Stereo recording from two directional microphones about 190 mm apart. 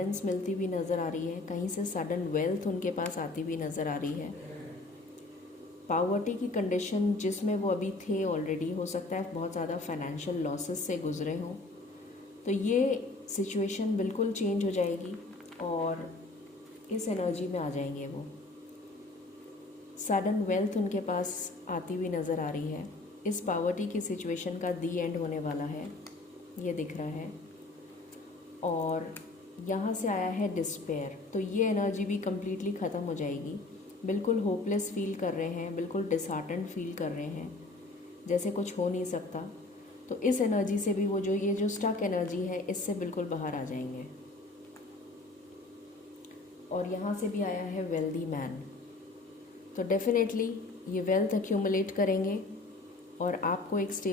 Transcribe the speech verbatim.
Guidance मिलती हुई नज़र आ रही है, कहीं से सडन वेल्थ उनके पास आती हुई नज़र आ रही है। पॉवर्टी की कंडीशन जिसमें वो अभी थे ऑलरेडी, हो सकता है बहुत ज़्यादा फाइनेंशियल लॉसेस से गुजरे हों, तो ये सिचुएशन बिल्कुल चेंज हो जाएगी और इस एनर्जी में आ जाएंगे वो। सडन वेल्थ उनके पास आती हुई नज़र आ रही है। इस पॉवर्टी की सिचुएशन का दी एंड होने वाला है, ये दिख रहा है। और यहाँ से आया है डिस्पेयर, तो ये एनर्जी भी कम्प्लीटली ख़त्म हो जाएगी। बिल्कुल होपलेस फील कर रहे हैं, बिल्कुल डिसहार्टेंड फील कर रहे हैं, जैसे कुछ हो नहीं सकता। तो इस एनर्जी से भी वो जो ये जो स्टक एनर्जी है, इससे बिल्कुल बाहर आ जाएंगे। और यहाँ से भी आया है वेल्दी मैन, तो डेफिनेटली ये वेल्थ एक्यूमुलेट करेंगे और आपको एक स्टेबल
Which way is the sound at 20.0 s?
40° left (ahead or behind).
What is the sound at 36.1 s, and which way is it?
A woman's voice, 45° left (ahead or behind).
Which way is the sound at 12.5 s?
40° left (ahead or behind).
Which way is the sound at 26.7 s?
40° left (ahead or behind).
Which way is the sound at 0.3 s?
40° left (ahead or behind).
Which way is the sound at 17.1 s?
35° left (ahead or behind).